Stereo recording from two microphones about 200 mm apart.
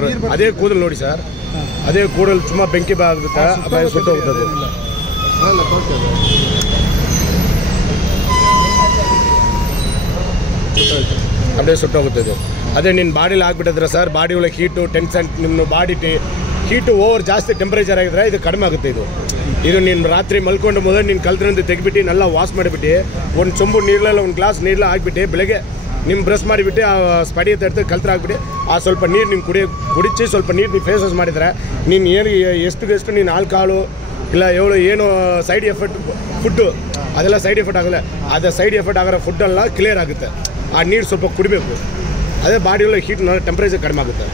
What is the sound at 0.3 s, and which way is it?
Speech, 55° left (ahead or behind).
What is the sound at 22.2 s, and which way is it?
Speech, 60° left (ahead or behind).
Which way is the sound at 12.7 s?
60° left (ahead or behind).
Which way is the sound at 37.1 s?
60° left (ahead or behind).